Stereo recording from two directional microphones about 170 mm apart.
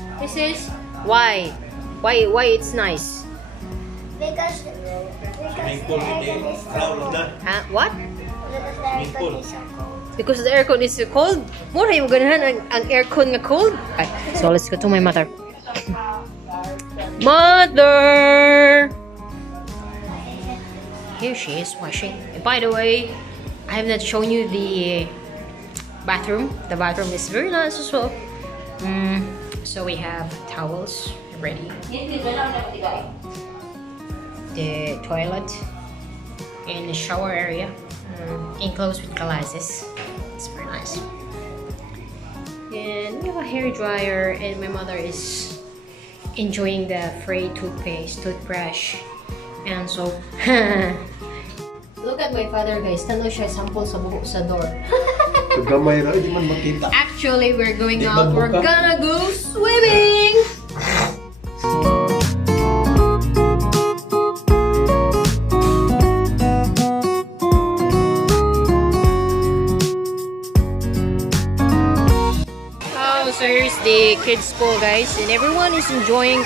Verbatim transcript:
This is why? Why? Why it's nice? Because because the aircon is so cold. Huh? What? Because the aircon is so cold. Because the aircon is so cold. More yung ganahan ang, ang aircon nga cold. Okay, so let's go to my mother. Mother. Here she is washing. And by the way, I have not shown you the bathroom. The bathroom is very nice as well. Mm, so we have towels ready. The toilet and the shower area um, enclosed with glasses. It's very nice. And we have a hair dryer, and my mother is enjoying the free toothpaste, toothbrush, and soap. Look at my father, guys. Tano siya sample sa buhok sa door. Actually, we're going out. We're gonna go swimming. So here's the kids' pool, guys, and everyone is enjoying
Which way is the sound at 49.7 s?
5° left (ahead or behind).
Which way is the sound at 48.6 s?
15° left (ahead or behind).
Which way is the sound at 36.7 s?
5° left (ahead or behind).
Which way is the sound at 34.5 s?
5° left (ahead or behind).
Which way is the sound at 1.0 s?
5° right (ahead or behind).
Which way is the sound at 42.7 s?
5° left (ahead or behind).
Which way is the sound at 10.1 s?
10° right (ahead or behind).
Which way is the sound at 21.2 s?
Centre (ahead or behind).